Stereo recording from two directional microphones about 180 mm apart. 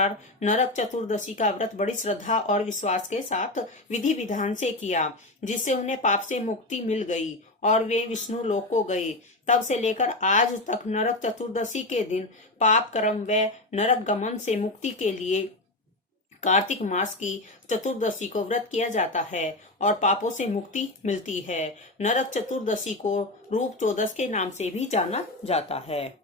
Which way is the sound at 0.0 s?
45° left (ahead or behind).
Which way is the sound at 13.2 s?
40° left (ahead or behind).